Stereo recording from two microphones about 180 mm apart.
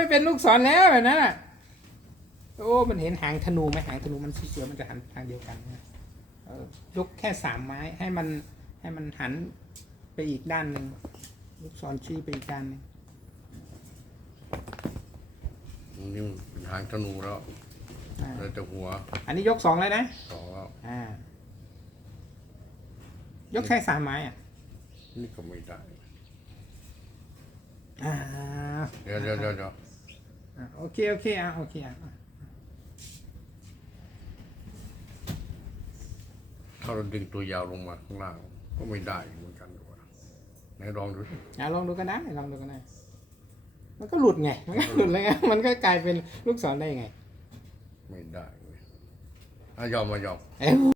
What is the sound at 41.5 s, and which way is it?
A man's voice, 35° left (ahead or behind).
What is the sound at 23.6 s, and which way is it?
Speech, 10° left (ahead or behind).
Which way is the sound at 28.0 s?
10° left (ahead or behind).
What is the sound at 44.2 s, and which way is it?
Speech, 10° left (ahead or behind).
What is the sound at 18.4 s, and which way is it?
Speech, 10° left (ahead or behind).